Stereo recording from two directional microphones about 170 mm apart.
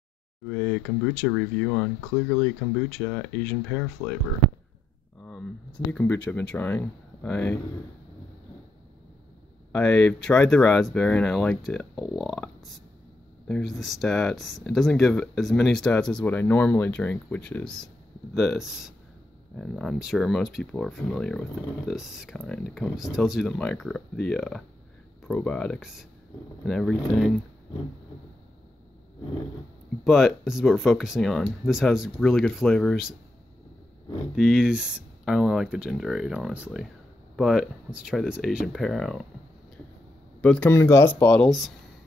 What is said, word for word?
A kombucha review on Clearly Kombucha Asian pear flavor. Um, it's a new kombucha I've been trying. I I tried the raspberry and I liked it a lot. There's the stats. It doesn't give as many stats as what I normally drink, which is this. And I'm sure most people are familiar with this kind. It comes tells you the micro the uh, probiotics and everything. But this is what we're focusing on. This has really good flavors. These, I only like the ginger ale, honestly. But let's try this Asian pear out. Both come in glass bottles.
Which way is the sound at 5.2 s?
5° left (ahead or behind).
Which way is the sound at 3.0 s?
Centre (ahead or behind).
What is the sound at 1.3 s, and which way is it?
Speech, centre (ahead or behind).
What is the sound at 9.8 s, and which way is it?
Speech, 5° left (ahead or behind).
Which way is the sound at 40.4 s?
10° left (ahead or behind).